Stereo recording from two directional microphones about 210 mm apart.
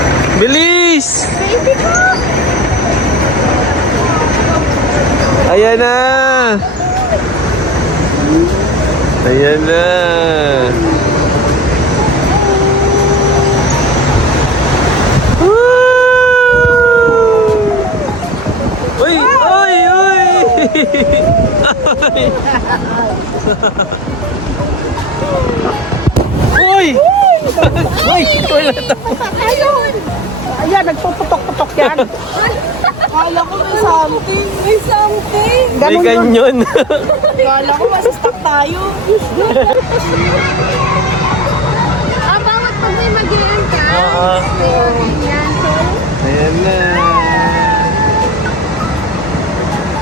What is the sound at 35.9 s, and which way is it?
Speech, centre (ahead or behind).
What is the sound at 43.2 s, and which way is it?
Speech, 35° right (ahead or behind).